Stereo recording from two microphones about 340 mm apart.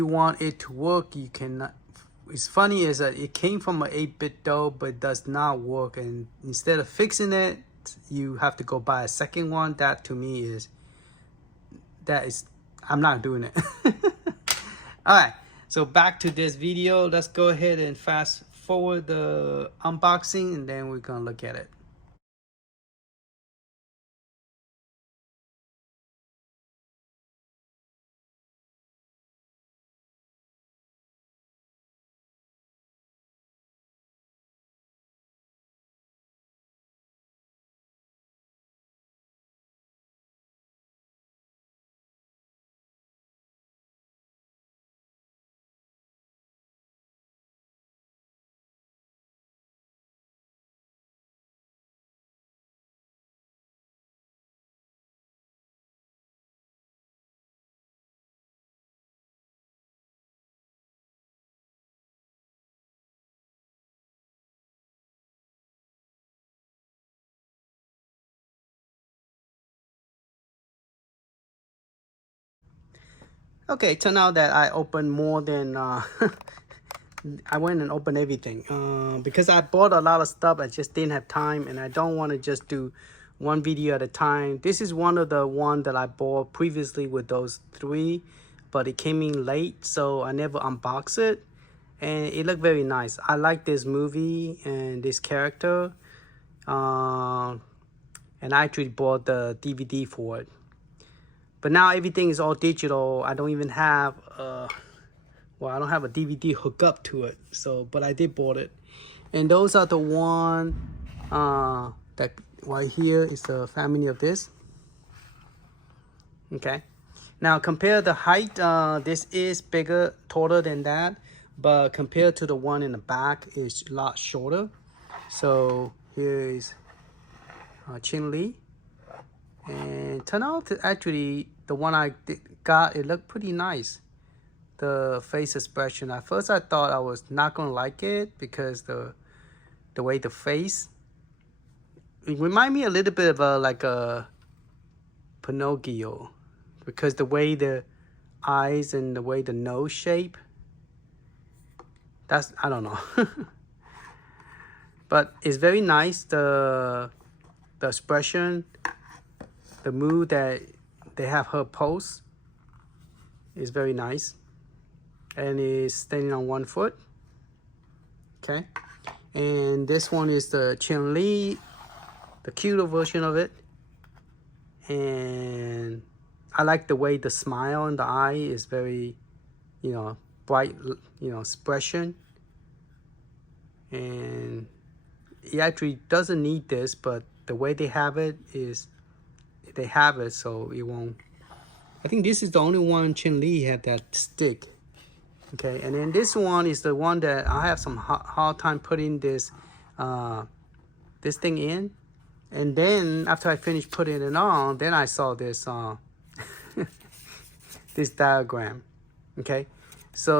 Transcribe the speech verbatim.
you want it to work, you cannot. It's funny is that it came from an eight bit dough, but it does not work. And instead of fixing it, you have to go buy a second one. That to me is, that is, I'm not doing it. All right, so back to this video. Let's go ahead and fast forward the unboxing, and then we're gonna look at it. Okay, turned out that I opened more than, uh, I went and opened everything. Uh, because I bought a lot of stuff, I just didn't have time, and I don't want to just do one video at a time. This is one of the one that I bought previously with those three, but it came in late, so I never unboxed it. And it looked very nice. I like this movie and this character. Uh, and I actually bought the D V D for it. But now everything is all digital. I don't even have, uh, well, I don't have a D V D hook up to it. So, but I did bought it. And those are the one uh, that right here is the family of this. Okay. Now compare the height. Uh, this is bigger, taller than that. But compared to the one in the back, it's a lot shorter. So here is uh, Chun-Li. And turned out to actually, the one I got, it looked pretty nice. The face expression. At first I thought I was not going to like it because the the way the face. It reminded me a little bit of a, like a Pinocchio. Because the way the eyes and the way the nose shape. That's, I don't know. But it's very nice. The, the expression. The mood that they have her pose is very nice. And is standing on one foot. Okay. And this one is the Chun-Li, the cuter version of it. And I like the way the smile in the eye is very, you know, bright, you know, expression. And it actually doesn't need this, but the way they have it is, they have it, so it won't. I think this is the only one Chun-Li have that stick. Okay, and then this one is the one that I have some hard, hard time putting this uh, this thing in. And then after I finished putting it on, then I saw this uh, this diagram. Okay, so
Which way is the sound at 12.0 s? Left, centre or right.
Centre.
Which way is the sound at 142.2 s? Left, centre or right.
Centre.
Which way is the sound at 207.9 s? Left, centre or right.
Centre.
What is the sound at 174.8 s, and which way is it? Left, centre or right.
Speech, centre.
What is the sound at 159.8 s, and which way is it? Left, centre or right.
Speech, centre.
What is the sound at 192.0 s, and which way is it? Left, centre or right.
Speech, centre.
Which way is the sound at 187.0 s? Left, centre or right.
Centre.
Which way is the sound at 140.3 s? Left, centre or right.
Centre.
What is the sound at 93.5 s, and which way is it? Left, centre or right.
Speech, centre.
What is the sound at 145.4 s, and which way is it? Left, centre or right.
A man's voice, centre.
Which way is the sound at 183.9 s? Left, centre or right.
Centre.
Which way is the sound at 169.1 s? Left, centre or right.
Centre.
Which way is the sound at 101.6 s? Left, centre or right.
Centre.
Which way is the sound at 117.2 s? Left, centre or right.
Centre.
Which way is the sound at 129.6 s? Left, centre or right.
Centre.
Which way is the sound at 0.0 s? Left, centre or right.
Centre.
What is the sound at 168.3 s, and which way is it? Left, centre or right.
Dishes, centre.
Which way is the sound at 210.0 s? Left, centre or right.
Centre.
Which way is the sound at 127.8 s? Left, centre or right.
Centre.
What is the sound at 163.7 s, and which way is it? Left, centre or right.
Speech, centre.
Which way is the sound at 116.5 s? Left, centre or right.
Centre.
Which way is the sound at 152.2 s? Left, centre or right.
Centre.